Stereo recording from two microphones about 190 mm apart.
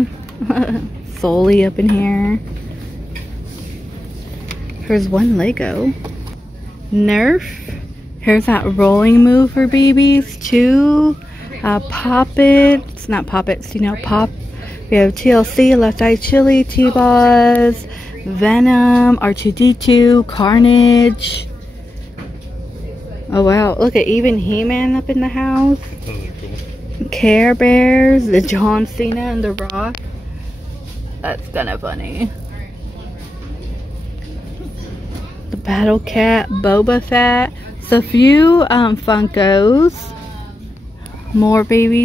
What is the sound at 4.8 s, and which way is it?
Speech, centre (ahead or behind).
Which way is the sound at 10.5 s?
Centre (ahead or behind).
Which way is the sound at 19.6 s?
20° left (ahead or behind).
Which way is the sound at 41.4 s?
15° left (ahead or behind).